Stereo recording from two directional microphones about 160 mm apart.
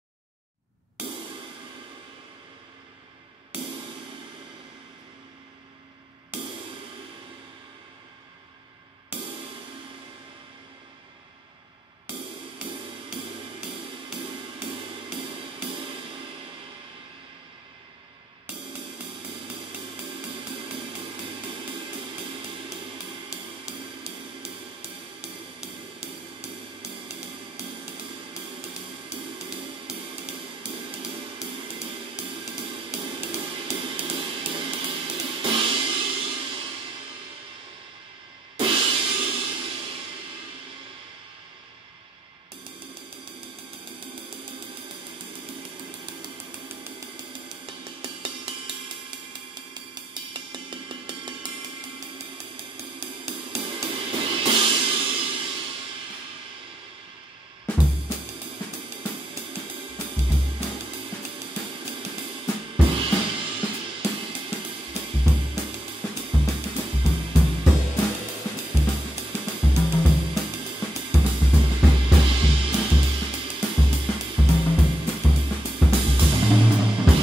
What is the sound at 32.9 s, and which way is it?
Music, 40° right (ahead or behind).